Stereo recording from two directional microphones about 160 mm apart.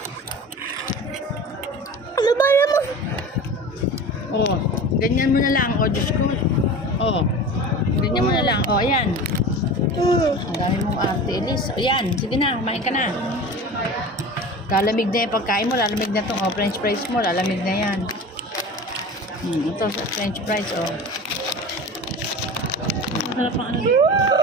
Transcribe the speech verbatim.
Ano ba naman? Oh, ganyan mo na lang. Oh, Diyos ko. Oh, ganyan mo na lang. Oh, ayan. Mm. Ang dami mong arte, Elise. Ayan, sige na, kumain ka na. Lalamig na yung pagkain mo. Lalamig na itong oh, french fries mo. Lalamig na yan. Hmm, ito, french fries, oh. Masarap ang ano dito.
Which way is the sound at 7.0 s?
40° left (ahead or behind).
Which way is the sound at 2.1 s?
25° left (ahead or behind).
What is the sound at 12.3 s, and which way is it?
A woman's voice, 35° left (ahead or behind).